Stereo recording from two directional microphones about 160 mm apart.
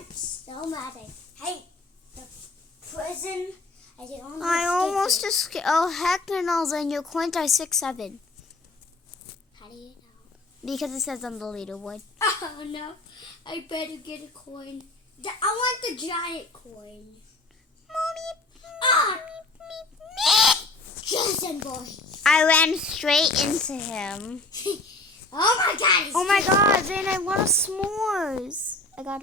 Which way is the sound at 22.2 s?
5° left (ahead or behind).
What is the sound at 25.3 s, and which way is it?
A child's voice, 25° left (ahead or behind).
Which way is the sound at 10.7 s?
Centre (ahead or behind).